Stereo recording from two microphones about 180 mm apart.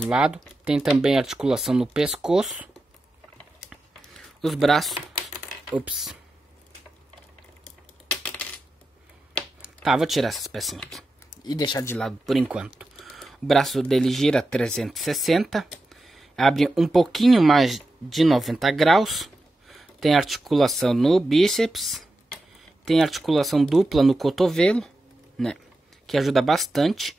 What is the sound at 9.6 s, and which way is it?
Speech, centre (ahead or behind).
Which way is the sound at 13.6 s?
Centre (ahead or behind).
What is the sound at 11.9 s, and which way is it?
Speech, centre (ahead or behind).